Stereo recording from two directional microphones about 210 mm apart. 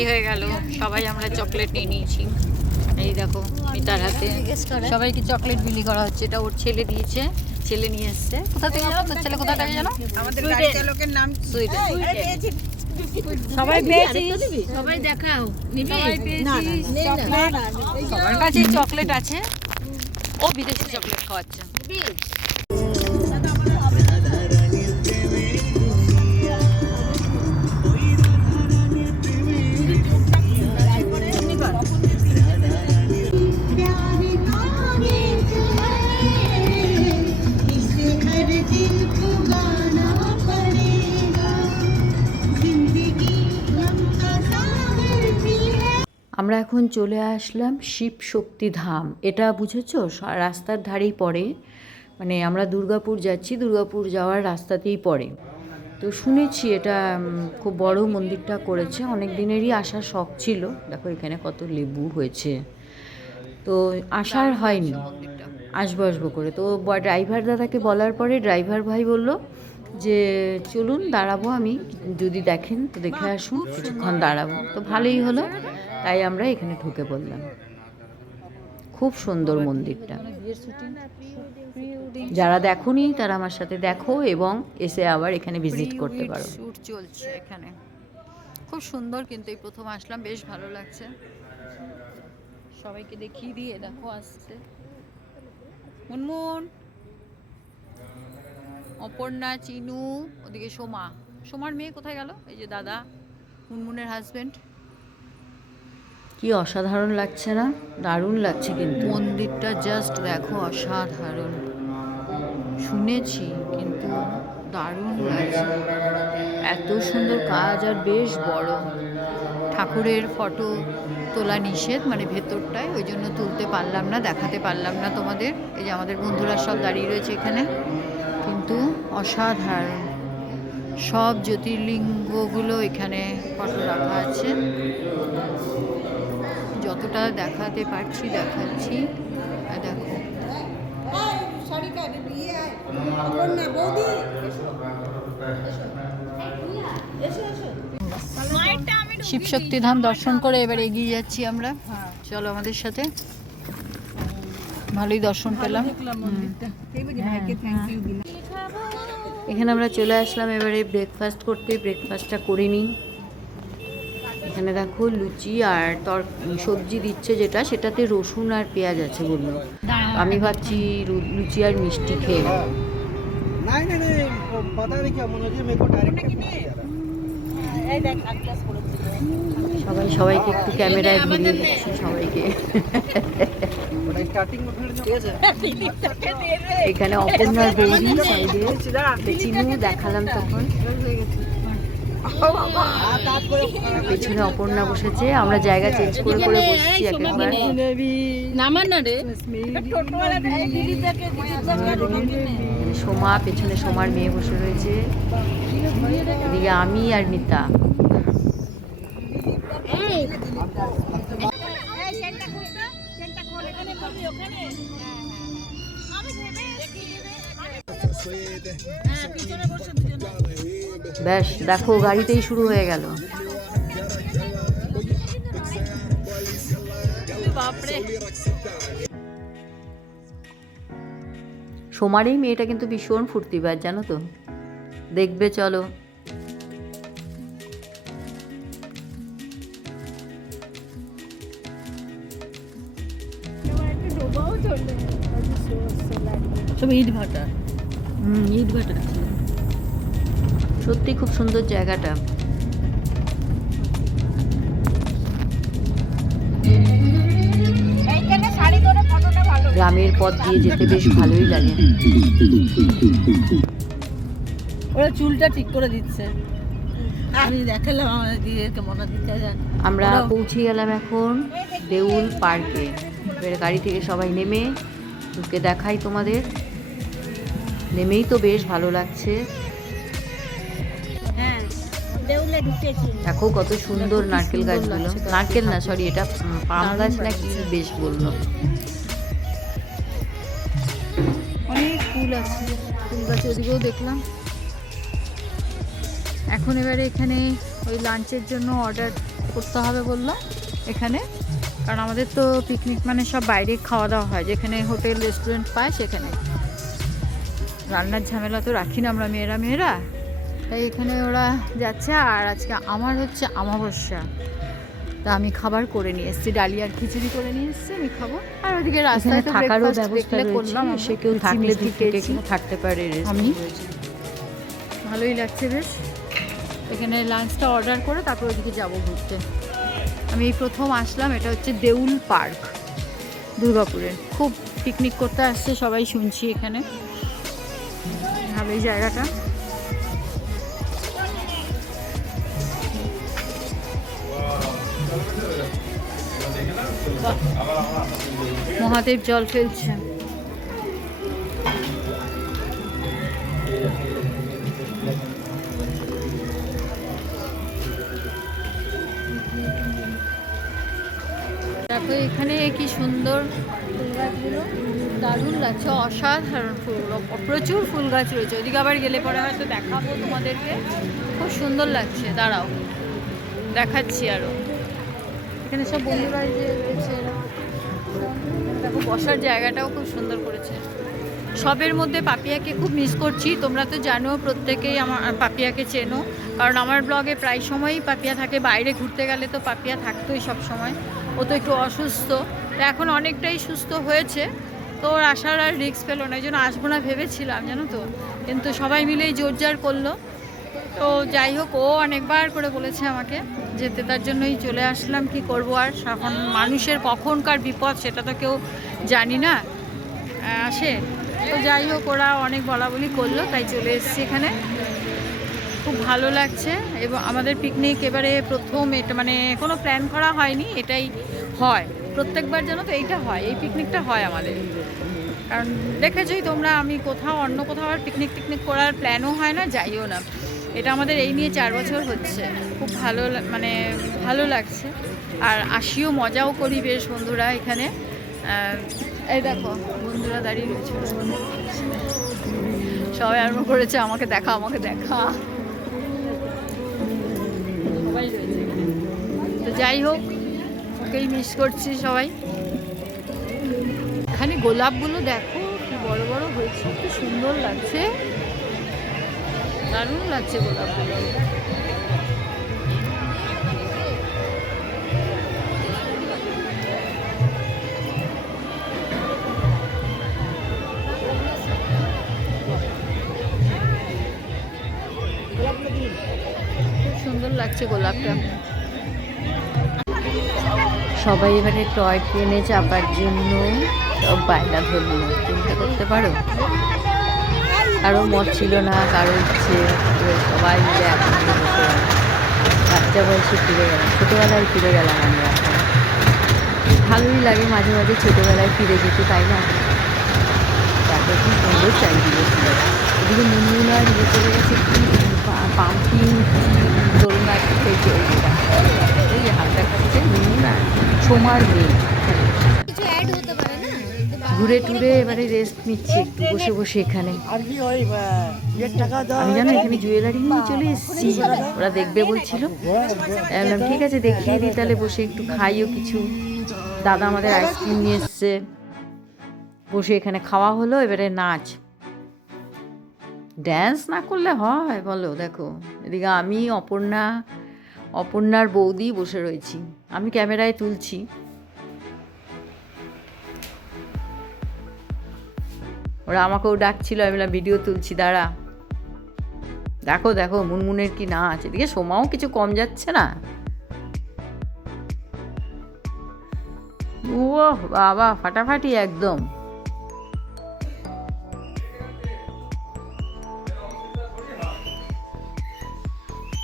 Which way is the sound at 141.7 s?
25° right (ahead or behind).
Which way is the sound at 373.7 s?
Centre (ahead or behind).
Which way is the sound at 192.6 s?
30° right (ahead or behind).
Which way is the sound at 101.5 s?
5° left (ahead or behind).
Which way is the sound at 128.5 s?
20° left (ahead or behind).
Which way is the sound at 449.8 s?
5° left (ahead or behind).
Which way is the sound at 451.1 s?
5° left (ahead or behind).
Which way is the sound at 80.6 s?
50° right (ahead or behind).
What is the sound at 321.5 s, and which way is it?
Speech, 10° left (ahead or behind).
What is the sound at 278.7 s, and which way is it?
A woman's voice, 15° right (ahead or behind).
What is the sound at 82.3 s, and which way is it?
A woman's voice, 5° right (ahead or behind).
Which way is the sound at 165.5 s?
Centre (ahead or behind).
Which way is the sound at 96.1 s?
5° right (ahead or behind).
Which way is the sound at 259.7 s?
5° right (ahead or behind).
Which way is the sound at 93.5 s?
15° right (ahead or behind).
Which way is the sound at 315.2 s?
15° left (ahead or behind).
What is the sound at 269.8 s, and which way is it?
Speech, 20° right (ahead or behind).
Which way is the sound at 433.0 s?
Centre (ahead or behind).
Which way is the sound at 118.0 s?
20° left (ahead or behind).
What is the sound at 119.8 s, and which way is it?
A woman's voice, centre (ahead or behind).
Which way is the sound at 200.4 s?
10° right (ahead or behind).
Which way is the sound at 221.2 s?
5° right (ahead or behind).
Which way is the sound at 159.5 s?
Centre (ahead or behind).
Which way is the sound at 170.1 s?
5° right (ahead or behind).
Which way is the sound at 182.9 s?
5° left (ahead or behind).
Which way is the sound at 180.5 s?
35° right (ahead or behind).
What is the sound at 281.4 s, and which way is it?
Music, 60° left (ahead or behind).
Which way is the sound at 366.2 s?
5° right (ahead or behind).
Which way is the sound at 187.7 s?
35° right (ahead or behind).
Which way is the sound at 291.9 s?
5° left (ahead or behind).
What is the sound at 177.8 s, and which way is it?
Speech, 10° right (ahead or behind).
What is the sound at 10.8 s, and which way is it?
Speech, 45° right (ahead or behind).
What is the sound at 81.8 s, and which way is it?
A woman's voice, 20° right (ahead or behind).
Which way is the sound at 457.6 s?
5° right (ahead or behind).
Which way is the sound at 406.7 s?
5° left (ahead or behind).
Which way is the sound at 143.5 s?
55° right (ahead or behind).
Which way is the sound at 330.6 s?
Centre (ahead or behind).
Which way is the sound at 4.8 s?
25° left (ahead or behind).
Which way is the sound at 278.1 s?
Centre (ahead or behind).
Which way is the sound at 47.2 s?
5° left (ahead or behind).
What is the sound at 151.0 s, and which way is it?
Speech, centre (ahead or behind).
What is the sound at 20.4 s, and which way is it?
Speech, centre (ahead or behind).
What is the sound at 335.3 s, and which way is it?
Speech, 20° left (ahead or behind).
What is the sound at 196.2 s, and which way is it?
Speech, 25° right (ahead or behind).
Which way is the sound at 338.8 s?
15° left (ahead or behind).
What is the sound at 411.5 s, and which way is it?
Speech, 15° left (ahead or behind).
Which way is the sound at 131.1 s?
5° left (ahead or behind).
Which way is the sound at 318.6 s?
10° left (ahead or behind).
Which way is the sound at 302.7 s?
15° left (ahead or behind).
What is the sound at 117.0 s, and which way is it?
A woman's voice, 20° left (ahead or behind).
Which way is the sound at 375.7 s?
10° left (ahead or behind).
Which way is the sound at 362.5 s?
5° right (ahead or behind).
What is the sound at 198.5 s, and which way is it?
Speech, 25° right (ahead or behind).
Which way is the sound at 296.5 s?
15° left (ahead or behind).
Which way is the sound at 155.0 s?
Centre (ahead or behind).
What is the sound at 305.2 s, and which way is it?
Speech, 20° left (ahead or behind).